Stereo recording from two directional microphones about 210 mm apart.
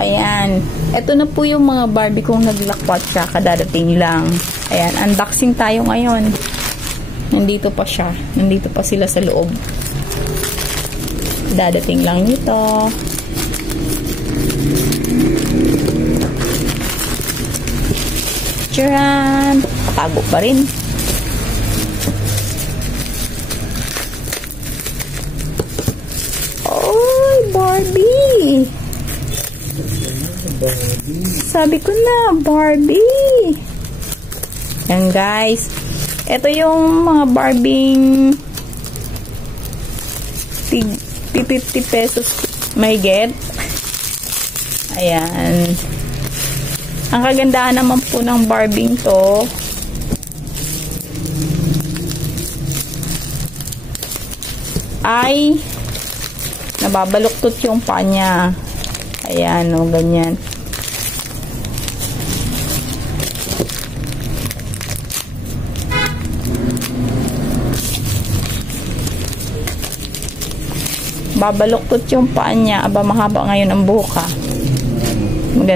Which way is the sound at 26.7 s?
5° left (ahead or behind).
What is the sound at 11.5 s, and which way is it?
A woman's voice, 30° left (ahead or behind).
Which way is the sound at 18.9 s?
Centre (ahead or behind).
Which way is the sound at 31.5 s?
10° left (ahead or behind).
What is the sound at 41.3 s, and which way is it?
Speech, 10° left (ahead or behind).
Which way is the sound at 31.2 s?
15° right (ahead or behind).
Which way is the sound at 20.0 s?
5° left (ahead or behind).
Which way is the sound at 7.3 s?
25° left (ahead or behind).